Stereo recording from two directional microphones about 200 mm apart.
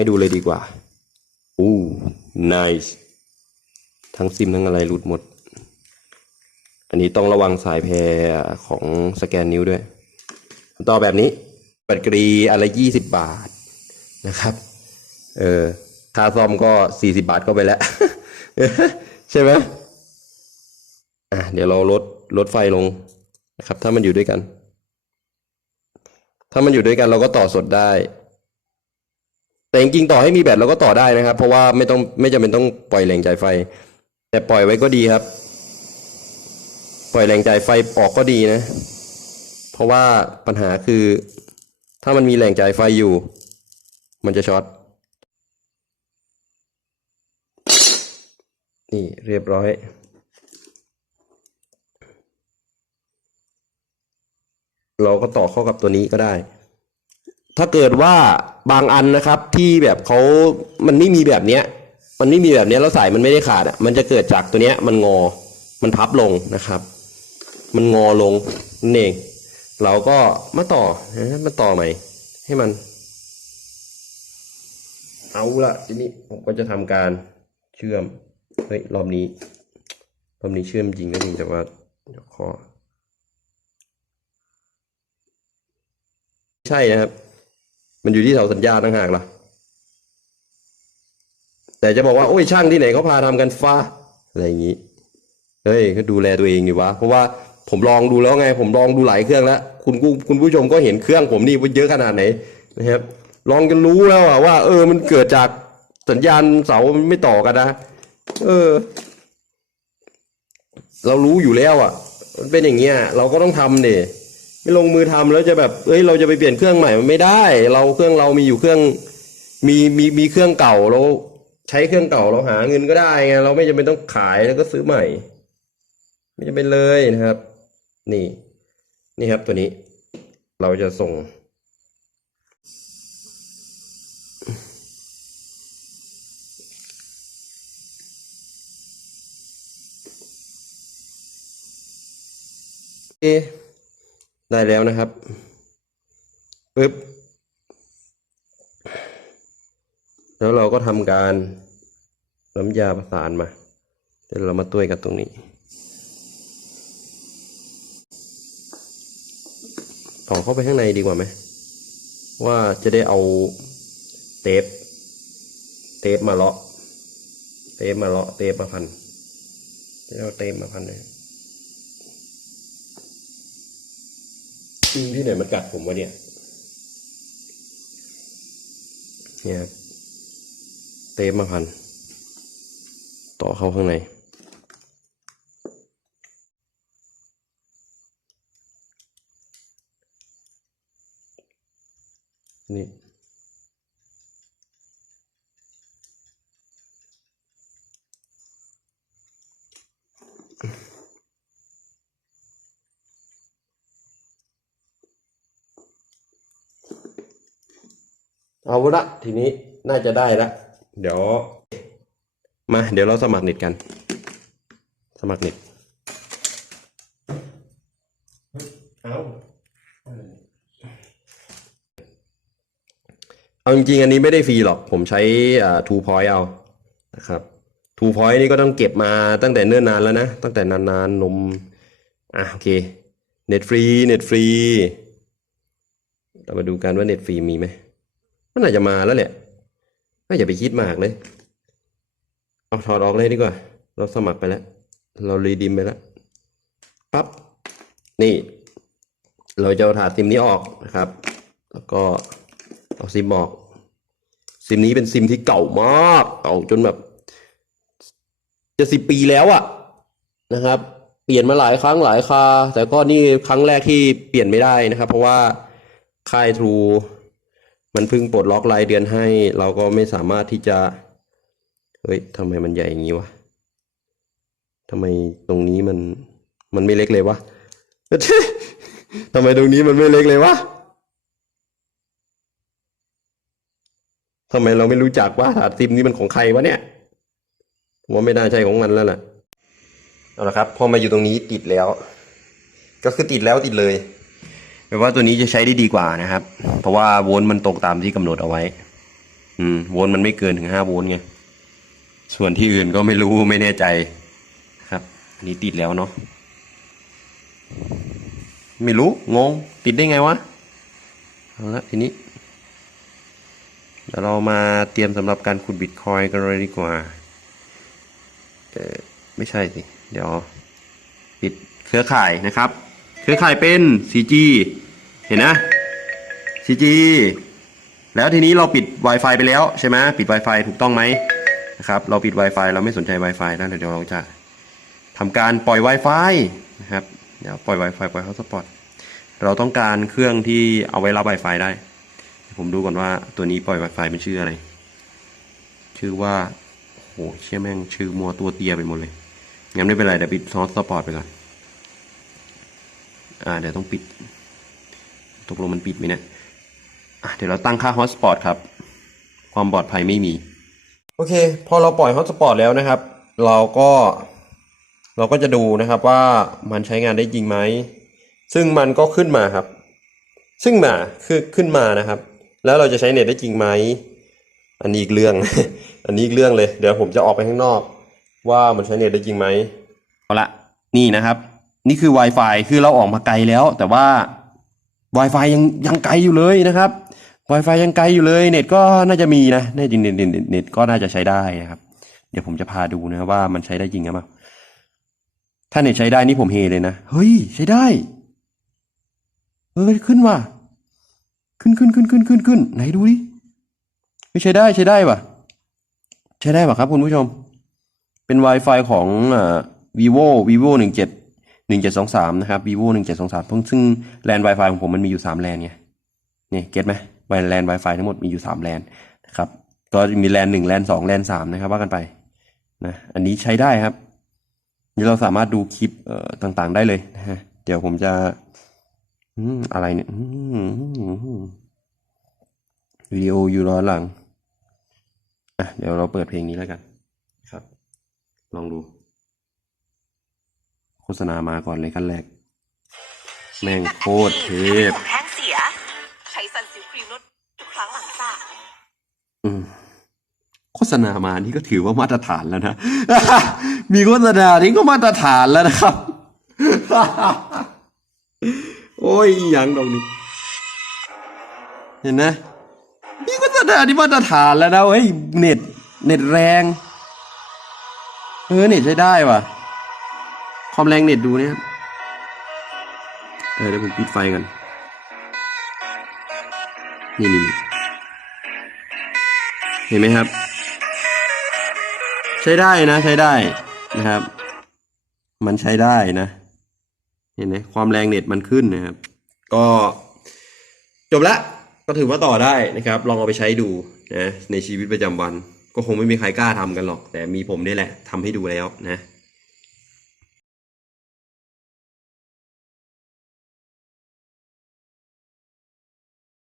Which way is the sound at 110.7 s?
50° left (ahead or behind).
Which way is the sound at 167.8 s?
60° left (ahead or behind).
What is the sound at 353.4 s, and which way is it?
Speech, 20° left (ahead or behind).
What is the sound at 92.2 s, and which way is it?
A man's voice, 55° left (ahead or behind).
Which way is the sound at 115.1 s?
50° left (ahead or behind).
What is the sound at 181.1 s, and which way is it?
Speech, 50° left (ahead or behind).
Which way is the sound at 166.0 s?
60° left (ahead or behind).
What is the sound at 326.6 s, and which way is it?
Speech, 15° left (ahead or behind).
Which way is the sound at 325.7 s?
Centre (ahead or behind).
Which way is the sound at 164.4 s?
60° left (ahead or behind).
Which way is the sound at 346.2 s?
20° left (ahead or behind).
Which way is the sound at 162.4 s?
70° left (ahead or behind).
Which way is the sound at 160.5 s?
50° left (ahead or behind).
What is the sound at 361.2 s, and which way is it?
Speech, centre (ahead or behind).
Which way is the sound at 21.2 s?
40° left (ahead or behind).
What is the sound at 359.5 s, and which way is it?
Speech, 20° left (ahead or behind).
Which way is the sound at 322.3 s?
15° left (ahead or behind).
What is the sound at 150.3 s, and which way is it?
A man's voice, 60° left (ahead or behind).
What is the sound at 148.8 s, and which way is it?
Sigh, 55° left (ahead or behind).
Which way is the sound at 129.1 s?
45° left (ahead or behind).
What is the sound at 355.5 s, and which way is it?
Speech, 20° left (ahead or behind).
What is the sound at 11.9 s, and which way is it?
Speech, 40° left (ahead or behind).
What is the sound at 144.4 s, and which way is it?
Speech, 50° left (ahead or behind).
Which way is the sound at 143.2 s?
50° left (ahead or behind).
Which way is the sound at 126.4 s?
60° left (ahead or behind).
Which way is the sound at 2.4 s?
25° left (ahead or behind).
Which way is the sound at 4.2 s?
30° left (ahead or behind).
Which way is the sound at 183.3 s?
50° left (ahead or behind).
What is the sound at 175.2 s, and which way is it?
Speech, 40° left (ahead or behind).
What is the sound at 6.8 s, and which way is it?
Speech, 30° left (ahead or behind).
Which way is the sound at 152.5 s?
60° left (ahead or behind).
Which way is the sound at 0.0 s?
25° left (ahead or behind).